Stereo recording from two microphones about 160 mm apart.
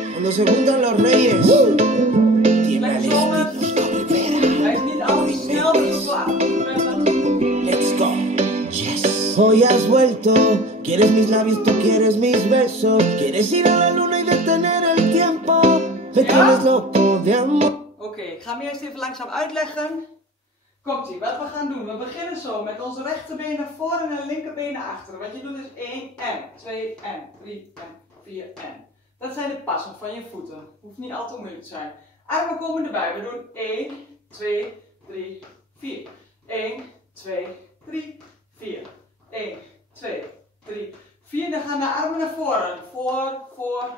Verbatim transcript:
Cuando se juntan los reyes, tiembla el estilo Let's go. Yes. Hoy has vuelto, quieres mis labios, tú quieres mis besos. Quieres ir a la luna y detener el tiempo. Me tienes loco de amor. Oké, okay, ik ga hem eerst even langzaam uitleggen. Komt-ie, wat we gaan doen. We beginnen zo met onze rechterbeen naar voren en linkerbeen naar achteren. Wat je doet is één en, twee en, drie en, vier en. Dat zijn de passen van je voeten. Hoeft niet altijd moeilijk te zijn. Armen komen erbij. We doen één, twee, drie, vier. één, twee, drie, vier. één, twee, drie, vier. Dan gaan de armen naar voren. Voor, voor,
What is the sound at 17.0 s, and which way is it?
Music, 40° right (ahead or behind).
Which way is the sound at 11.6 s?
40° right (ahead or behind).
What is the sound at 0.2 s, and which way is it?
Music, 45° right (ahead or behind).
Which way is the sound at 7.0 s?
45° right (ahead or behind).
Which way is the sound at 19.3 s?
5° left (ahead or behind).